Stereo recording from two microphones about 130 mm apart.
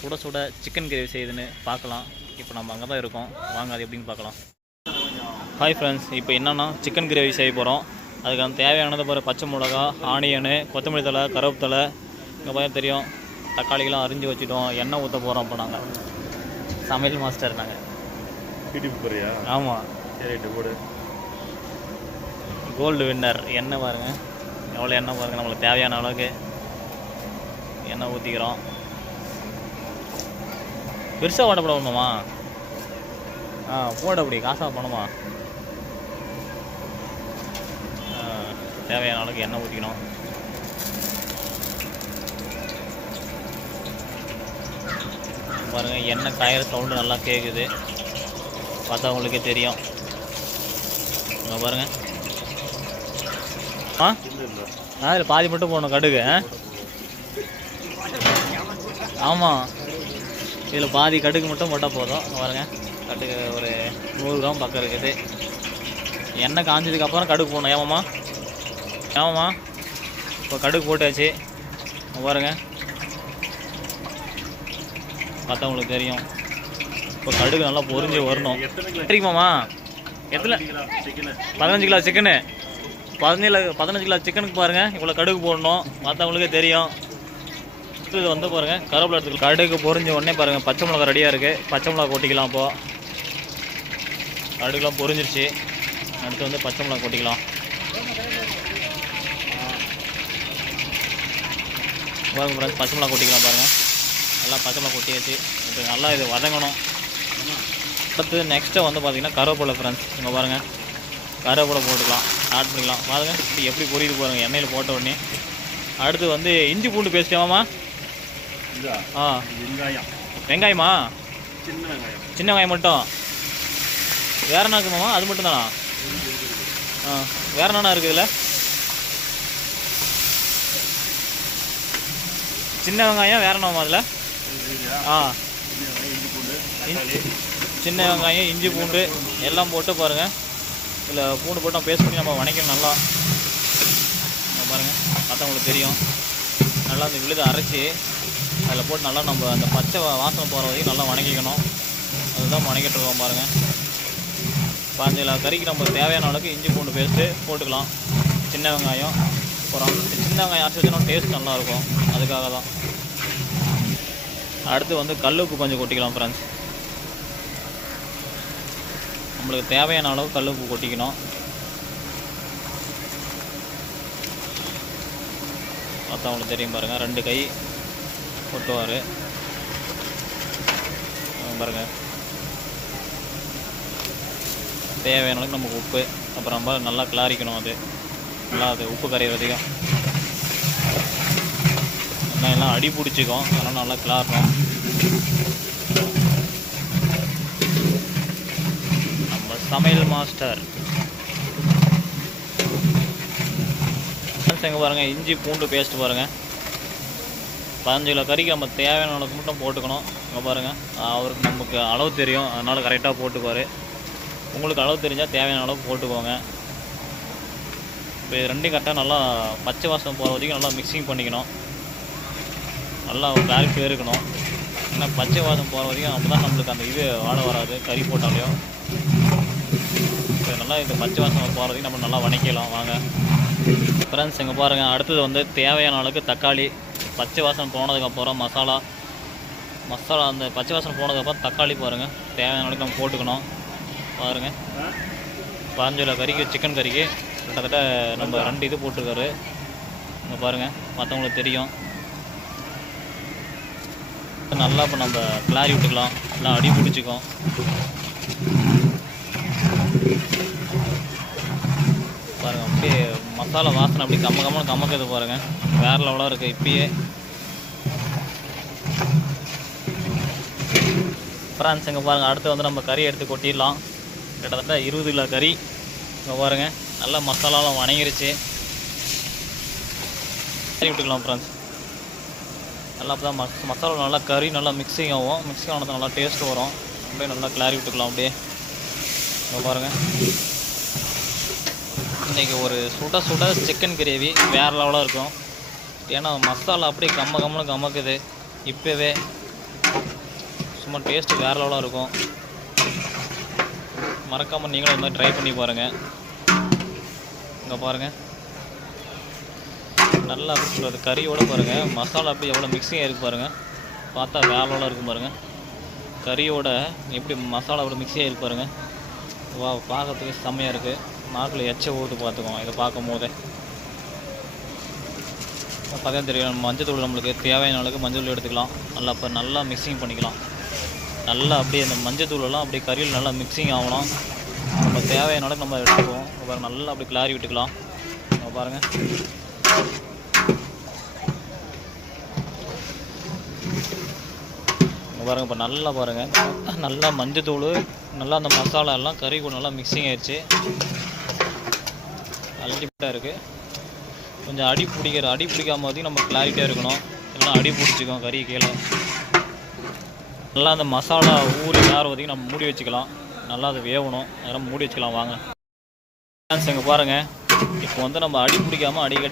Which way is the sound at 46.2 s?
10° right (ahead or behind).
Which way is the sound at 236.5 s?
20° right (ahead or behind).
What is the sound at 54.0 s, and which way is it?
Speech, 20° right (ahead or behind).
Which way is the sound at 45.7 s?
10° right (ahead or behind).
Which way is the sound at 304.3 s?
5° right (ahead or behind).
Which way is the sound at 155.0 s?
10° right (ahead or behind).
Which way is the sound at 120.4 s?
10° right (ahead or behind).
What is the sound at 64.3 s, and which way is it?
Speech, 15° right (ahead or behind).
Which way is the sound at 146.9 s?
10° right (ahead or behind).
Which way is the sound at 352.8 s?
Centre (ahead or behind).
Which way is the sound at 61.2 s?
15° right (ahead or behind).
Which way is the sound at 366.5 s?
Centre (ahead or behind).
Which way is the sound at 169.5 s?
5° right (ahead or behind).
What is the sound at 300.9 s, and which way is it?
Speech, centre (ahead or behind).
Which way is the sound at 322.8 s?
Centre (ahead or behind).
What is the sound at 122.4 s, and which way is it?
Speech, 10° right (ahead or behind).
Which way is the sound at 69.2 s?
10° right (ahead or behind).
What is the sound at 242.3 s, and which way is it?
Speech, 10° right (ahead or behind).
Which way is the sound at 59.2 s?
30° right (ahead or behind).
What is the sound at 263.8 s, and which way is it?
Speech, centre (ahead or behind).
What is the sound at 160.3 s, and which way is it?
Speech, 15° right (ahead or behind).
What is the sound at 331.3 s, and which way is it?
Speech, 5° right (ahead or behind).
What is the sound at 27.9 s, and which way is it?
Speech, 10° right (ahead or behind).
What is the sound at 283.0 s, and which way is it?
Speech, 10° right (ahead or behind).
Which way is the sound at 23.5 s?
25° right (ahead or behind).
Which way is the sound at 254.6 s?
5° right (ahead or behind).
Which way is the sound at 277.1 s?
Centre (ahead or behind).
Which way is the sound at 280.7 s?
5° right (ahead or behind).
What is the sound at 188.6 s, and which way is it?
Speech, 10° right (ahead or behind).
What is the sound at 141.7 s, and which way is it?
Speech, 5° right (ahead or behind).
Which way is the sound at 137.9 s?
10° right (ahead or behind).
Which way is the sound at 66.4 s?
20° right (ahead or behind).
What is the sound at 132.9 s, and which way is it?
Speech, 15° right (ahead or behind).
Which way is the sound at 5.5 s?
10° right (ahead or behind).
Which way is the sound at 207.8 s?
5° right (ahead or behind).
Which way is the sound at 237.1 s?
10° right (ahead or behind).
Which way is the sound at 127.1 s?
10° right (ahead or behind).